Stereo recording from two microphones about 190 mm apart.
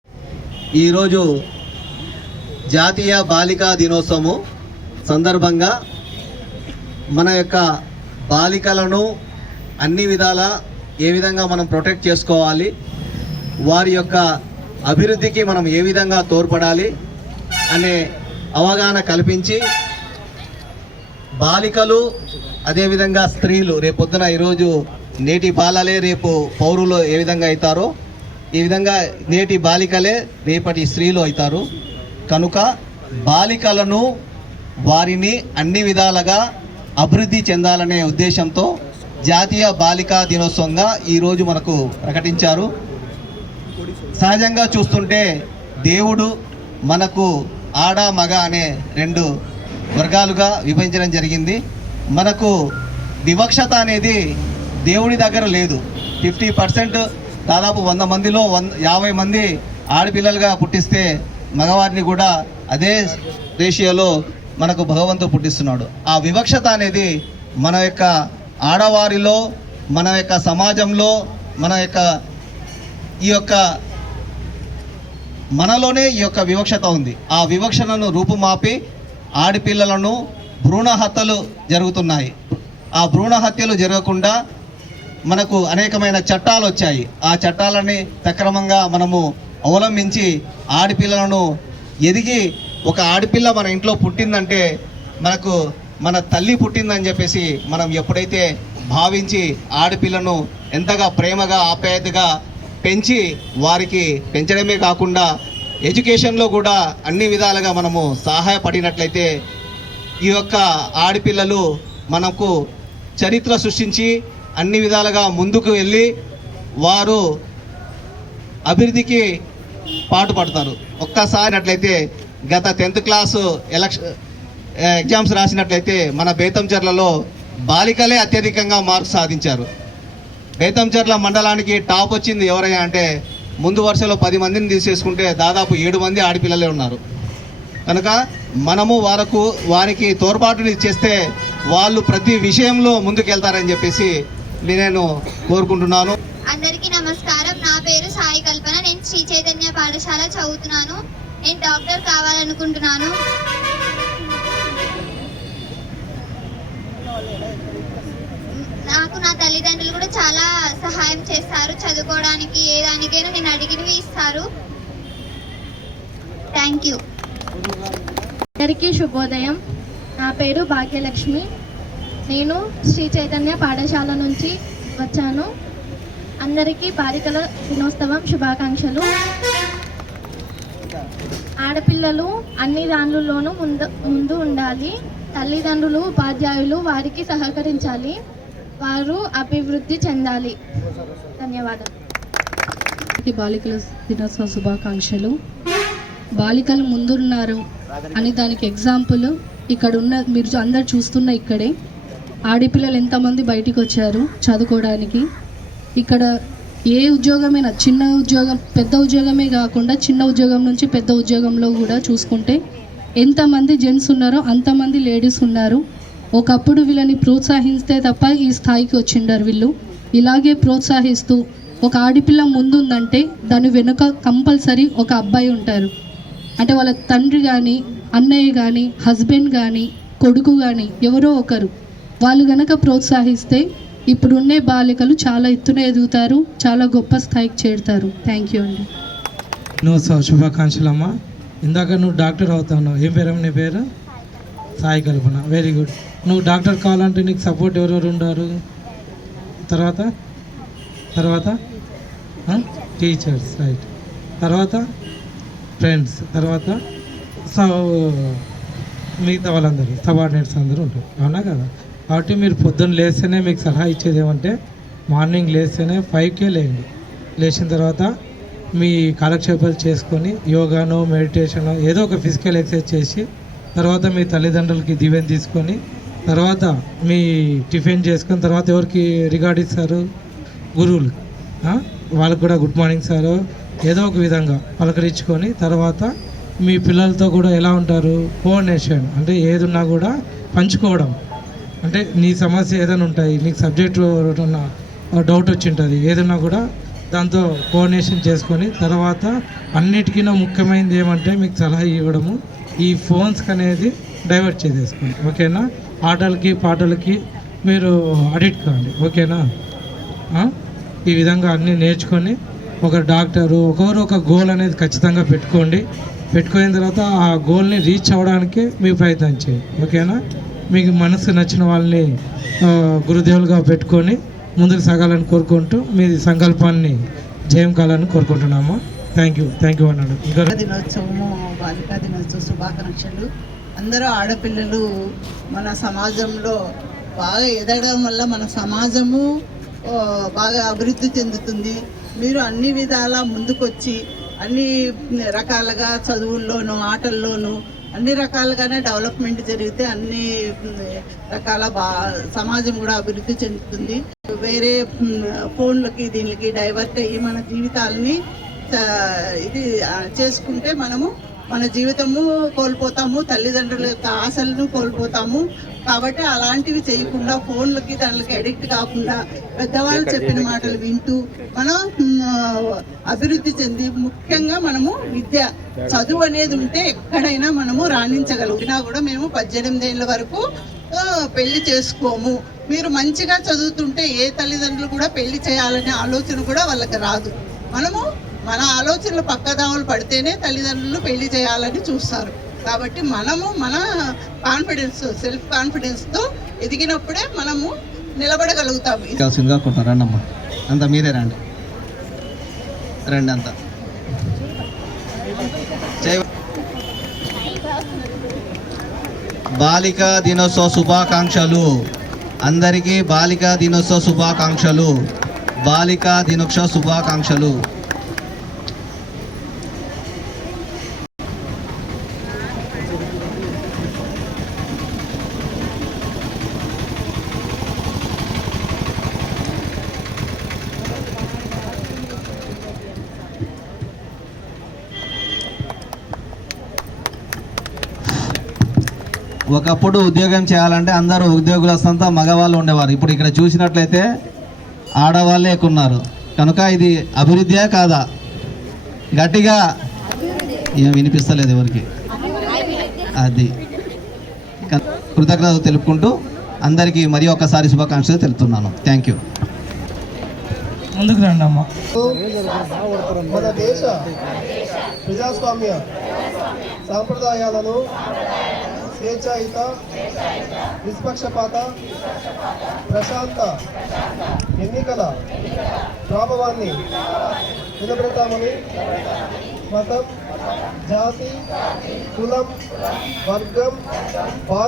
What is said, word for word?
ఈరోజు జాతీయ బాలికా దినోత్సవము సందర్భంగా మన యొక్క బాలికలను అన్ని విధాలా ఏ విధంగా మనం ప్రొటెక్ట్ చేసుకోవాలి, వారి యొక్క అభివృద్ధికి మనం ఏ విధంగా తోడ్పడాలి అనే అవగాహన కల్పించి బాలికలు అదేవిధంగా స్త్రీలు రేపొద్దున ఈరోజు నేటి బాలలే రేపు పౌరులు ఏ విధంగా అవుతారో ఈ విధంగా నేటి బాలికలే రేపటి స్త్రీలు అవుతారు. కనుక బాలికలను వారిని అన్ని విధాలుగా అభివృద్ధి చెందాలనే ఉద్దేశంతో జాతీయ బాలికా దినోత్సవంగా ఈరోజు మనకు ప్రకటించారు. సహజంగా చూస్తుంటే దేవుడు మనకు ఆడ మగ అనే రెండు వర్గాలుగా విభజించడం జరిగింది. మనకు వివక్షత అనేది దేవుడి దగ్గర లేదు. ఫిఫ్టీ పర్సెంట్ దాదాపు వంద మందిలో వంద యాభై మంది ఆడపిల్లలుగా పుట్టిస్తే మగవారిని కూడా అదే రేషియోలో మనకు భగవంతుడు పుట్టిస్తున్నాడు. ఆ వివక్షత అనేది మన యొక్క ఆడవారిలో, మన యొక్క సమాజంలో, మన యొక్క ఈ యొక్క మనలోనే ఈ యొక్క వివక్షత ఉంది. ఆ వివక్షను రూపుమాపి ఆడపిల్లలను భ్రూణ హత్యలు జరుగుతున్నాయి. ఆ భ్రూణ హత్యలు జరగకుండా మనకు అనేకమైన చట్టాలు వచ్చాయి. ఆ చట్టాలని సక్రమంగా మనము అవలంబించి ఆడపిల్లలను ఎదిగి ఒక ఆడపిల్ల మన ఇంట్లో పుట్టిందంటే మనకు మన తల్లి పుట్టిందని చెప్పేసి మనం ఎప్పుడైతే భావించి ఆడపిల్లను ఎంతగా ప్రేమగా ఆప్యాయతగా పెంచి వారికి పెంచడమే కాకుండా ఎడ్యుకేషన్లో కూడా అన్ని విధాలుగా మనము సహాయపడినట్లయితే ఈ యొక్క ఆడపిల్లలు మనకు చరిత్ర సృష్టించి అన్ని విధాలుగా ముందుకు వెళ్ళి వారు అభివృద్ధికి పాటుపడతారు. ఒక్కసారినట్లయితే గత టెన్త్ క్లాసు ఎలక్షన్ ఎగ్జామ్స్ రాసినట్లయితే మన బేతంచెర్లలో బాలికలే అత్యధికంగా మార్క్స్ సాధించారు. బేతంచెర్ల మండలానికి టాప్ వచ్చింది ఎవరయ్యా అంటే ముందు వరుసలో పది మందిని తీసేసుకుంటే దాదాపు ఏడు మంది ఆడపిల్లలే ఉన్నారు. కనుక మనము వారకు వారికి తోడ్పాటుని చేస్తే వాళ్ళు ప్రతి విషయంలో ముందుకెళ్తారని చెప్పేసి నేను కోరుకుంటున్నాను. అందరికీ నమస్కారం. నా పేరు సాయి కల్పన. నేను శ్రీ చైతన్య పాఠశాల చదువుతున్నాను. నేను డాక్టర్ కావాలనుకుంటున్నాను. నాకు నా తల్లిదండ్రులు కూడా చాలా సహాయం చేస్తారు. చదువుకోవడానికి ఏ దానికైనా నేను అడిగినవి ఇస్తారు. Thank you. అందరికీ శుభోదయం. నా పేరు భాగ్యలక్ష్మి. నేను శ్రీ చైతన్య పాఠశాల నుంచి వచ్చాను. అందరికీ బాలికల దినోత్సవం శుభాకాంక్షలు. ఆడపిల్లలు అన్ని దానిలోనూ ముందు ముందు ఉండాలి. తల్లిదండ్రులు, ఉపాధ్యాయులు వారికి సహకరించాలి. వారు అభివృద్ధి చెందాలి. ధన్యవాదాలు. బాలికల దినోత్సవ శుభాకాంక్షలు. బాలికలు ముందున్నారు అని దానికి ఎగ్జాంపుల్ ఇక్కడ ఉన్న మీరు అందరు చూస్తున్న ఇక్కడే ఆడపిల్లలు ఎంతమంది బయటికి వచ్చారు చదువుకోవడానికి. ఇక్కడ ఏ ఉద్యోగమైనా చిన్న ఉద్యోగం పెద్ద ఉద్యోగమే కాకుండా చిన్న ఉద్యోగం నుంచి పెద్ద ఉద్యోగంలో కూడా చూసుకుంటే ఎంతమంది జెంట్స్ ఉన్నారో అంతమంది లేడీస్ ఉన్నారు. ఒకప్పుడు వీళ్ళని ప్రోత్సహిస్తే తప్ప ఈ స్థాయికి వచ్చిండారు వీళ్ళు. ఇలాగే ప్రోత్సహిస్తూ ఒక ఆడపిల్ల ముందుందంటే దాని వెనుక కంపల్సరీ ఒక అబ్బాయి ఉంటారు. అంటే వాళ్ళ తండ్రి కానీ, అన్నయ్య కానీ, హస్బెండ్ కానీ, కొడుకు కానీ ఎవరో ఒకరు వాళ్ళు కనుక ప్రోత్సహిస్తే ఇప్పుడున్నే బాలికలు చాలా ఎత్తున ఎదుగుతారు, చాలా గొప్ప స్థాయికి చేరుతారు. థ్యాంక్ యూ అండి. దినోత్సవ శుభాకాంక్షలమ్మ. ఇందాక నువ్వు డాక్టర్ అవుతావు. ఏం పేరమ్మ నీ పేరు? సాయి కల్పన. Very good. నువ్వు డాక్టర్ కావాలంటే నీకు సపోర్ట్ ఎవరెవరు ఉన్నారు? తర్వాత తర్వాత టీచర్స్, రైట్. తర్వాత ఫ్రెండ్స్, తర్వాత సబ్ మిగతా వాళ్ళందరూ సబార్డినేట్స్ అందరూ ఉంటారు, అవునా కదా? కాబట్టి మీరు పొద్దున్న లేస్తేనే మీకు సలహా ఇచ్చేది ఏమంటే మార్నింగ్ లేస్తేనే ఫైవ్కే లేండి. లేచిన తర్వాత మీ కాలక్షేపాలు చేసుకొని యోగానో మెడిటేషనో ఏదో ఒక ఫిజికల్ ఎక్సర్సైజ్ చేసి తర్వాత మీ తల్లిదండ్రులకి దివ్యం తీసుకొని తర్వాత మీ టిఫిన్ చేసుకొని తర్వాత ఎవరికి రిగార్డ్ ఇస్తారు? గురువులు. వాళ్ళకు కూడా గుడ్ మార్నింగ్ సార్ ఏదో ఒక విధంగా పలకరించుకొని తర్వాత మీ పిల్లలతో కూడా ఎలా ఉంటారు? కోఆర్డినేషన్, అంటే ఏదున్నా కూడా పంచుకోవడం. అంటే నీ సమస్య ఏదైనా ఉంటాయి, నీకు సబ్జెక్టు డౌట్ వచ్చి ఉంటుంది, ఏదన్నా కూడా దాంతో కోఆర్డినేషన్ చేసుకొని తర్వాత అన్నిటికన్నా ముఖ్యమైనది ఏమంటే మీకు సలహా ఇవ్వడము, ఈ ఫోన్స్కి అనేది డైవర్ట్ చేసేసుకోండి, ఓకేనా? ఆటలకి పాటలకి మీరు అడిక్ట్ కాండి, ఓకేనా? ఈ విధంగా అన్నీ నేర్చుకొని ఒక డాక్టరు ఒకరు ఒక గోల్ అనేది ఖచ్చితంగా పెట్టుకోండి. పెట్టుకున్న తర్వాత ఆ గోల్ని రీచ్ అవ్వడానికి మీరు ప్రయత్నం చేయండి, ఓకేనా? మీకు మనసు నచ్చిన వాళ్ళని గురుదేవులుగా పెట్టుకొని ముందుకు సాగాలని కోరుకుంటూ మీ సంకల్పాన్ని జయం కావాలని కోరుకుంటున్నాము. థ్యాంక్ యూ థ్యాంక్ యూ అన్నాడు. ఇంకా దినోత్సవము, బాలికా దినోత్సవ శుభాకాంక్షలు. అందరూ ఆడపిల్లలు మన సమాజంలో బాగా ఎదగడం వల్ల మన సమాజము బాగా అభివృద్ధి చెందుతుంది. మీరు అన్ని విధాల ముందుకొచ్చి అన్ని రకాలుగా చదువుల్లోనూ ఆటల్లోనూ అన్ని రకాలుగానే డెవలప్మెంట్ జరిగితే అన్ని రకాల బా సమాజం కూడా అభివృద్ధి చెందుతుంది. వేరే ఫోన్లకి దీనికి డైవర్ట్ అయ్యి మన జీవితాలని ఇది చేసుకుంటే మనము మన జీవితము కోల్పోతాము, తల్లిదండ్రుల యొక్క ఆశలను కోల్పోతాము. కాబట్టి అలాంటివి చేయకుండా ఫోన్లకి దానికి అడిక్ట్ కాకుండా పెద్దవాళ్ళు చెప్పిన మాటలు వింటూ మనం అభివృద్ధి చెంది ముఖ్యంగా మనము విద్య చదువు అనేది ఉంటే ఎక్కడైనా మనము రాణించగలిగినా కూడా మేము పద్దెనిమిది ఏళ్ళ వరకు పెళ్లి చేసుకోము. మీరు మంచిగా చదువుతుంటే ఏ తల్లిదండ్రులు కూడా పెళ్లి చేయాలనే ఆలోచన కూడా వాళ్ళకి రాదు. మనము మన ఆలోచనలు పక్కదావులు పడితేనే తల్లిదండ్రులు పెళ్లి చేయాలని చూస్తారు. కాబట్టి మనము మన కాన్ఫిడెన్స్ సెల్ఫ్ కాన్ఫిడెన్స్తో ఎదిగినప్పుడే మనము నిలబడగలుగుతాము. రండి అమ్మా, అంత మీరే రండి రండి అంతా బాలికా దినోత్సవ శుభాకాంక్షలు. అందరికీ బాలికా దినోత్సవ శుభాకాంక్షలు. బాలికా దినోత్సవ శుభాకాంక్షలు. ఒకప్పుడు ఉద్యోగం చేయాలంటే అందరూ ఉద్యోగులంతా మగవాళ్ళు ఉండేవారు. ఇప్పుడు ఇక్కడ చూసినట్లయితే ఆడవాళ్ళే ఎక్కున్నారు. కనుక ఇది అభివృద్ధియా కాదా? గట్టిగా ఏం వినిపిస్తలేదు ఎవరికి. అది కృతజ్ఞతలు తెలుపుకుంటూ అందరికీ మరి ఒకసారి శుభాకాంక్షలు తెలుపుతున్నాను. Thank you. ముందుకు రండి అమ్మ. మన దేశ ప్రజాస్వామ్య సాంప్రదాయాలను స్వేచ్ఛాయుత, నిష్పక్షపాత, ప్రశాంత ఎన్నికల ప్రభావాన్ని నిలబెడతామని మతం, జాతి, కులం, వర్గం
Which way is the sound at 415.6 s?
Centre (ahead or behind).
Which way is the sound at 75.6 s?
5° right (ahead or behind).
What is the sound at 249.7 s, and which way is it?
A woman's voice, 5° right (ahead or behind).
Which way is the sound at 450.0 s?
60° right (ahead or behind).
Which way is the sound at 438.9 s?
60° right (ahead or behind).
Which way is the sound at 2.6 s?
5° right (ahead or behind).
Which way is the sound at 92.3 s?
Centre (ahead or behind).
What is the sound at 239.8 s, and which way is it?
A woman's voice, centre (ahead or behind).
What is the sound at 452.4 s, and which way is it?
Chatter, 30° right (ahead or behind).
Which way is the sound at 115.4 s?
5° right (ahead or behind).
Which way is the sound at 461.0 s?
10° right (ahead or behind).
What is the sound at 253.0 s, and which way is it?
A woman's voice, 5° right (ahead or behind).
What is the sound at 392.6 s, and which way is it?
Speech, centre (ahead or behind).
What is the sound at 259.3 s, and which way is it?
Speech, 5° right (ahead or behind).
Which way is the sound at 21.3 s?
10° right (ahead or behind).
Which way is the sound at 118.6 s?
5° right (ahead or behind).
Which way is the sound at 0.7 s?
10° right (ahead or behind).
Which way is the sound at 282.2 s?
Centre (ahead or behind).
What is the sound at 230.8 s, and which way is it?
A woman's voice, 5° right (ahead or behind).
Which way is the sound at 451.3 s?
Centre (ahead or behind).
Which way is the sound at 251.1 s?
5° right (ahead or behind).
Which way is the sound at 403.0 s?
Centre (ahead or behind).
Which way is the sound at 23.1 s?
10° right (ahead or behind).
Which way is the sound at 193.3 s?
10° right (ahead or behind).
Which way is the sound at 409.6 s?
Centre (ahead or behind).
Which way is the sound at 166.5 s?
20° right (ahead or behind).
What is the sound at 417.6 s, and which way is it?
Run, 40° right (ahead or behind).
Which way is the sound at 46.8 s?
5° right (ahead or behind).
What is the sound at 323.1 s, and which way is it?
A man's voice, centre (ahead or behind).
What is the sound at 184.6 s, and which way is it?
A woman's voice, 10° right (ahead or behind).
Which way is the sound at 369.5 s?
10° right (ahead or behind).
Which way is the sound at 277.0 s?
Centre (ahead or behind).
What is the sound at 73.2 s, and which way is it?
A man's voice, centre (ahead or behind).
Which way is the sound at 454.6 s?
5° left (ahead or behind).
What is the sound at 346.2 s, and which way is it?
A man's voice, 10° right (ahead or behind).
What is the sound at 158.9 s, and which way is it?
A child's voice, 20° right (ahead or behind).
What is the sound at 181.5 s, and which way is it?
A woman's voice, 10° right (ahead or behind).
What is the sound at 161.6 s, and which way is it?
Child singing, 20° right (ahead or behind).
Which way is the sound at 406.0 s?
Centre (ahead or behind).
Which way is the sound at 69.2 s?
5° right (ahead or behind).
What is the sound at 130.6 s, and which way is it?
A man's voice, centre (ahead or behind).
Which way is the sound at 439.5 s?
10° left (ahead or behind).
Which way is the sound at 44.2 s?
10° right (ahead or behind).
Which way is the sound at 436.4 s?
55° right (ahead or behind).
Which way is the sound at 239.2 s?
40° right (ahead or behind).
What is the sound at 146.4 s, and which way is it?
A child's voice, 20° right (ahead or behind).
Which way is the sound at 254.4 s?
5° right (ahead or behind).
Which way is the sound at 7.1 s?
10° right (ahead or behind).